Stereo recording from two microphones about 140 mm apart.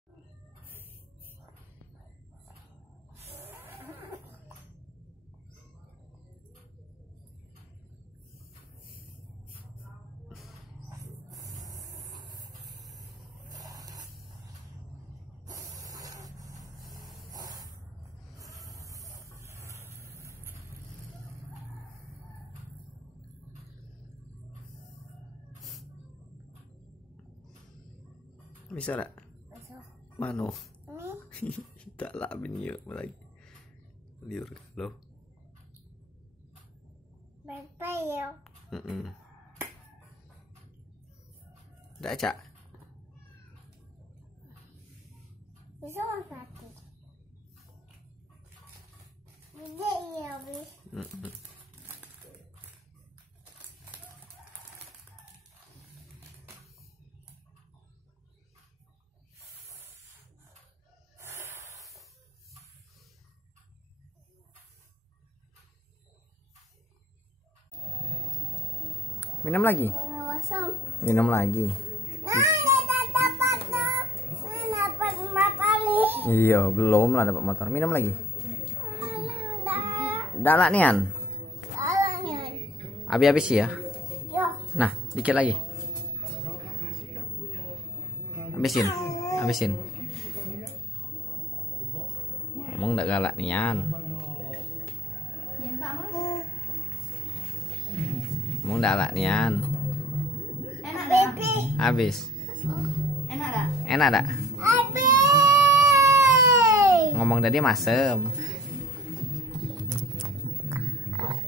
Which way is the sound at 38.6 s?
Centre (ahead or behind).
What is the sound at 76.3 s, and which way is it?
A man's voice, 15° left (ahead or behind).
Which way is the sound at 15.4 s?
25° right (ahead or behind).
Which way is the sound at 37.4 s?
15° right (ahead or behind).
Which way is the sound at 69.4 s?
10° left (ahead or behind).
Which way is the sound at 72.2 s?
20° right (ahead or behind).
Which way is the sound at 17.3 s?
25° right (ahead or behind).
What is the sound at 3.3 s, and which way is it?
Cat, 20° right (ahead or behind).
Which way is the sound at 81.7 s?
25° right (ahead or behind).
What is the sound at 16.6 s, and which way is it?
Vehicle, 25° right (ahead or behind).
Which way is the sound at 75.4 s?
15° right (ahead or behind).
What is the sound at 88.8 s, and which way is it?
Speech, 25° left (ahead or behind).